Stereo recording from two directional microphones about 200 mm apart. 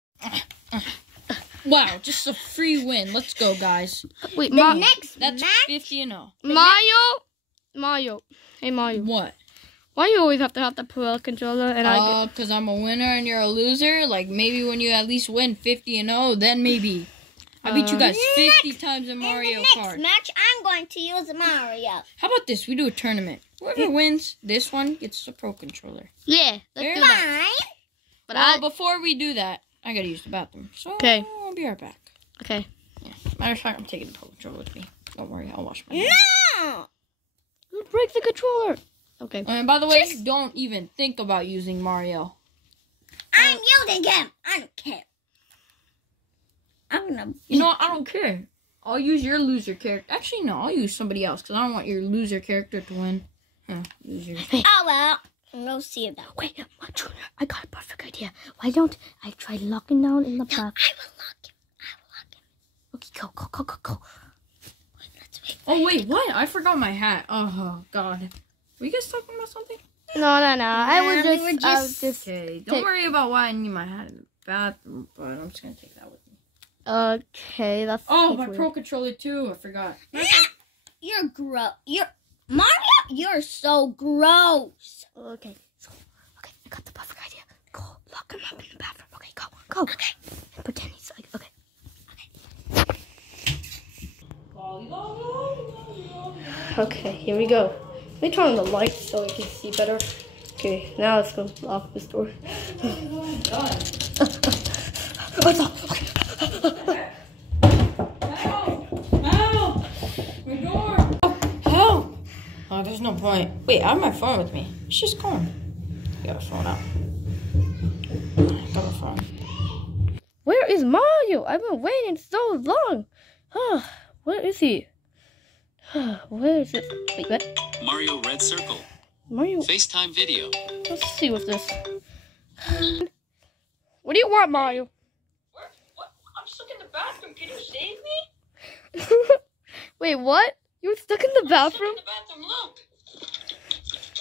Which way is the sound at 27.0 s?
50° left (ahead or behind).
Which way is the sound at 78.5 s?
60° right (ahead or behind).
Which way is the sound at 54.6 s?
35° left (ahead or behind).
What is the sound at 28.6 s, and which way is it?
A woman's voice, 40° right (ahead or behind).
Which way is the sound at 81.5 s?
40° left (ahead or behind).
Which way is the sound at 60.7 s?
55° left (ahead or behind).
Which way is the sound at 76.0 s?
50° right (ahead or behind).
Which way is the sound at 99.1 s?
30° right (ahead or behind).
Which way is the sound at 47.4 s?
40° right (ahead or behind).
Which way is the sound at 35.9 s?
35° left (ahead or behind).